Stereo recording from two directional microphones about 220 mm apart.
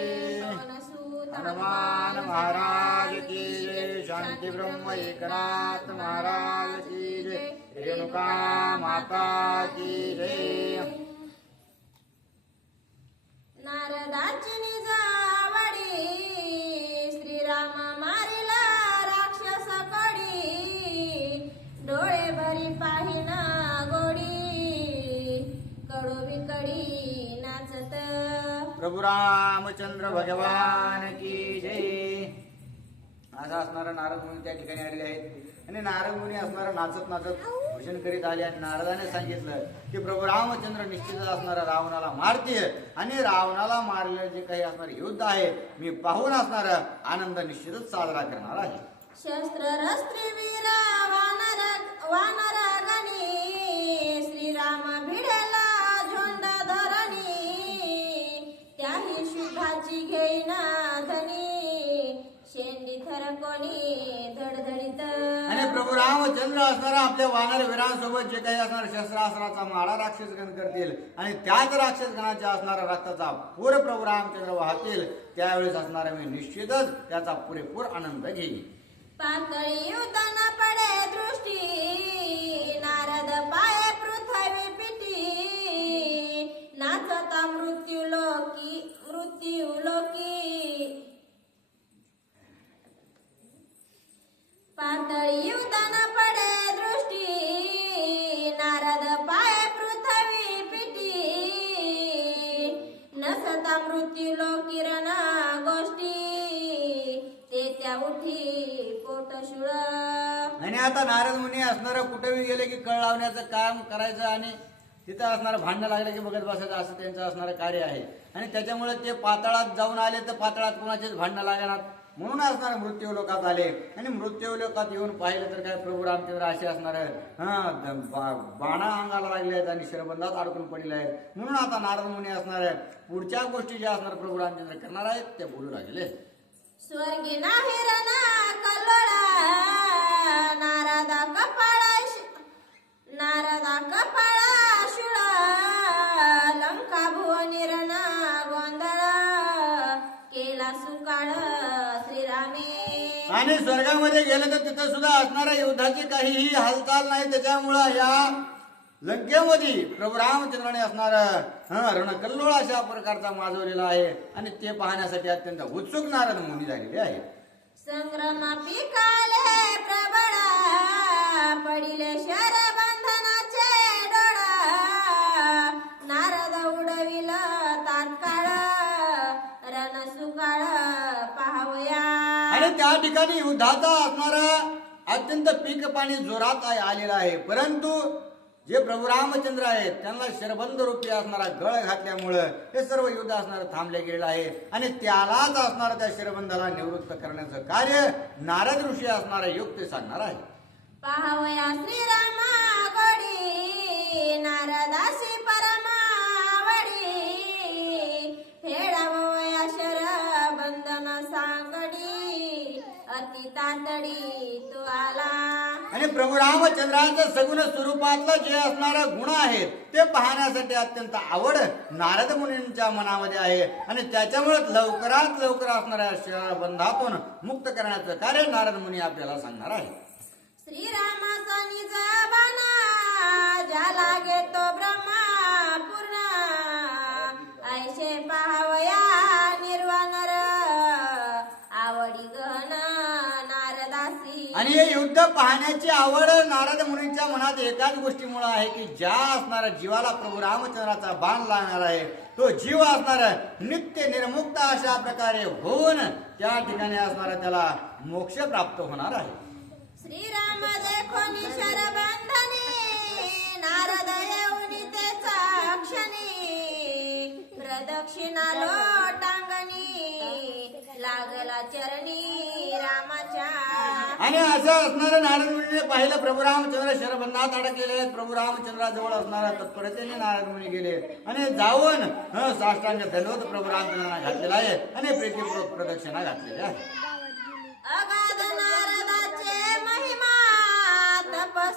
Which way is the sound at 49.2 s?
15° right (ahead or behind).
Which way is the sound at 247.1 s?
10° left (ahead or behind).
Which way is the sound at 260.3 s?
15° right (ahead or behind).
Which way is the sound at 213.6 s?
15° right (ahead or behind).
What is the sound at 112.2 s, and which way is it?
A man's voice, 10° left (ahead or behind).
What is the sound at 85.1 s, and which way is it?
Music, 15° right (ahead or behind).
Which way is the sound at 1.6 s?
10° left (ahead or behind).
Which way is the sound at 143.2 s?
15° right (ahead or behind).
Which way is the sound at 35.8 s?
10° left (ahead or behind).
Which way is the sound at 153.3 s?
10° left (ahead or behind).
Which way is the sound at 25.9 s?
15° right (ahead or behind).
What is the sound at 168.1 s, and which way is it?
Child singing, 15° right (ahead or behind).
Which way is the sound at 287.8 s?
15° right (ahead or behind).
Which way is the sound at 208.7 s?
15° right (ahead or behind).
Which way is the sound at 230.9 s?
15° right (ahead or behind).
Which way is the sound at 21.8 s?
15° right (ahead or behind).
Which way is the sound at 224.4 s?
10° left (ahead or behind).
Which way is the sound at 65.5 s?
10° left (ahead or behind).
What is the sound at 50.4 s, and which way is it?
Child singing, 15° right (ahead or behind).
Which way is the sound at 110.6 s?
10° left (ahead or behind).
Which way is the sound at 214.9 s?
15° right (ahead or behind).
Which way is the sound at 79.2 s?
15° right (ahead or behind).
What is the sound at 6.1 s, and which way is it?
Music, 10° left (ahead or behind).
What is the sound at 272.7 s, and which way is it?
Child singing, 15° right (ahead or behind).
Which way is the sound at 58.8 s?
15° right (ahead or behind).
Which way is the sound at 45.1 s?
10° left (ahead or behind).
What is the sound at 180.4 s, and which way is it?
Female singing, 15° right (ahead or behind).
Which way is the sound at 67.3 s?
10° left (ahead or behind).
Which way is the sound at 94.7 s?
15° right (ahead or behind).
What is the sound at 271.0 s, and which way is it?
Speech, 15° right (ahead or behind).